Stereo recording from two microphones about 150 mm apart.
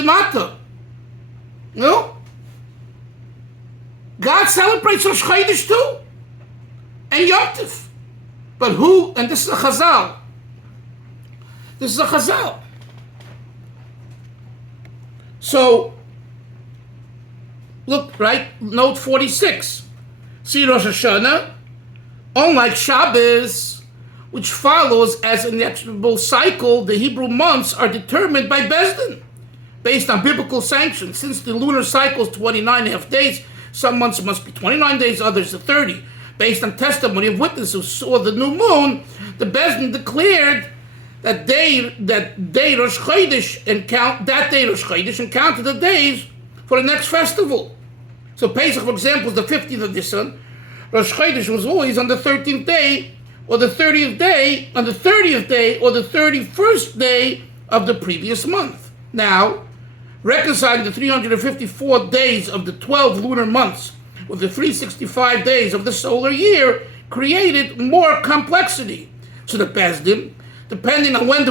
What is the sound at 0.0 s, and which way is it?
Speech, 20° right (ahead or behind).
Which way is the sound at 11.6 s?
30° right (ahead or behind).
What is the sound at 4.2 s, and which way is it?
Speech, 20° right (ahead or behind).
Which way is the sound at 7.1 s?
20° right (ahead or behind).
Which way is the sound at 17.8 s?
15° right (ahead or behind).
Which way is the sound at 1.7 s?
25° right (ahead or behind).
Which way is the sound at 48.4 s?
20° right (ahead or behind).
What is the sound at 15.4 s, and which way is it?
Speech, 20° right (ahead or behind).